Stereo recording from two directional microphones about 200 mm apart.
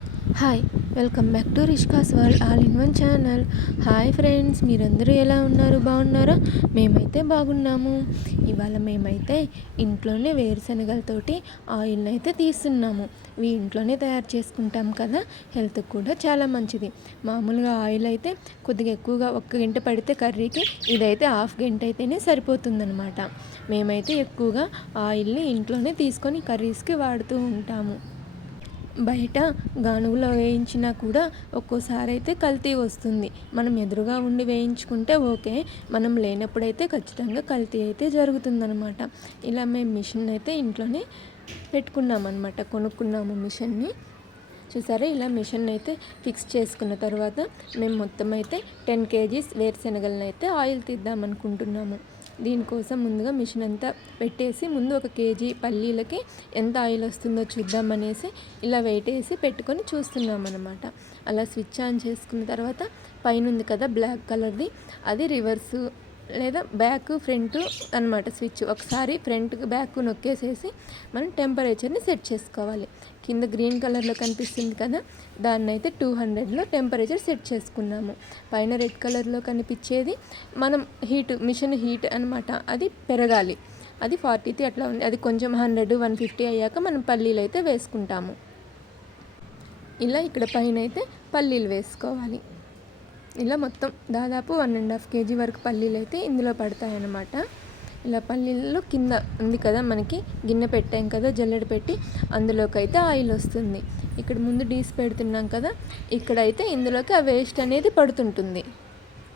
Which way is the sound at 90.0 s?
20° left (ahead or behind).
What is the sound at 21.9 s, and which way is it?
A woman's voice, 35° left (ahead or behind).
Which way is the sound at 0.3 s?
40° left (ahead or behind).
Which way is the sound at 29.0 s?
35° left (ahead or behind).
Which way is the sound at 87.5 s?
20° left (ahead or behind).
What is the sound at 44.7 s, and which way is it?
A woman's voice, 20° left (ahead or behind).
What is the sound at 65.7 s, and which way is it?
A woman's voice, 20° left (ahead or behind).